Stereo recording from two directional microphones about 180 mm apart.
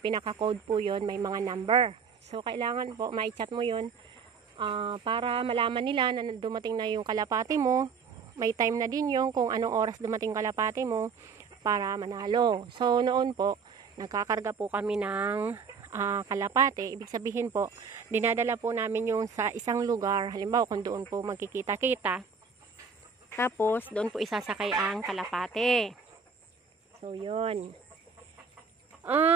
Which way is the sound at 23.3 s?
15° left (ahead or behind).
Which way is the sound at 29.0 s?
10° right (ahead or behind).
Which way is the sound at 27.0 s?
30° right (ahead or behind).